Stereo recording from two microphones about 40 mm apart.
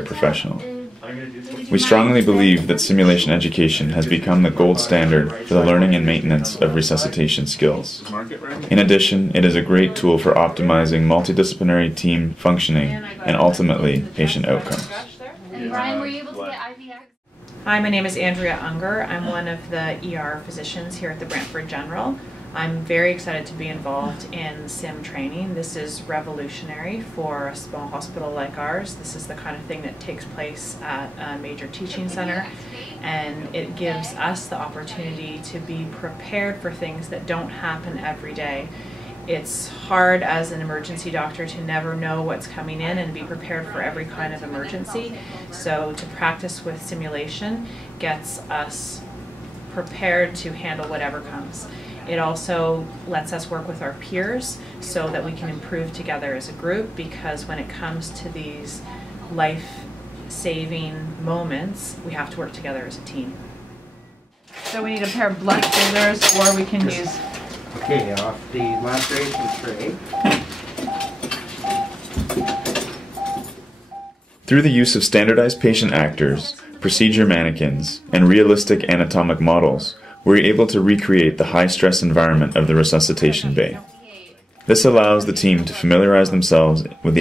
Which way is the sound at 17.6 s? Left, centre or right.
Centre.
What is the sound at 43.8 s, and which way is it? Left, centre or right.
Speech, centre.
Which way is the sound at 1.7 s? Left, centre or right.
Centre.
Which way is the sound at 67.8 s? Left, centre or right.
Centre.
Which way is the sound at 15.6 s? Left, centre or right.
Centre.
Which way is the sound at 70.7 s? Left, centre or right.
Left.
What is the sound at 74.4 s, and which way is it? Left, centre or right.
Speech, centre.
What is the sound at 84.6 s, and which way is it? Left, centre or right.
Speech, centre.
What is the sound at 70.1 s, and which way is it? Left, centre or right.
Sliding door, centre.